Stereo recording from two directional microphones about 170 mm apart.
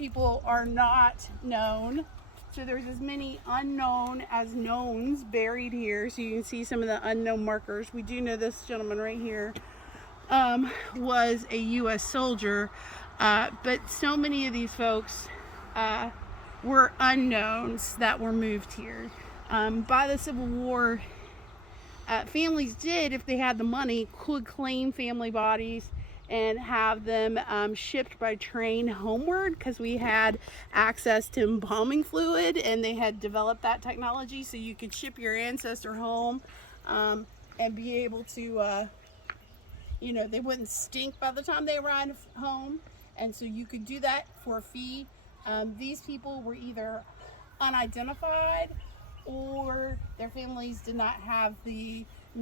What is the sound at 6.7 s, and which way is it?
Speech, centre (ahead or behind).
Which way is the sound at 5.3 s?
10° left (ahead or behind).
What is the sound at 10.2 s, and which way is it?
Speech, centre (ahead or behind).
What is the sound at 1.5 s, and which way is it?
A woman's voice, 10° left (ahead or behind).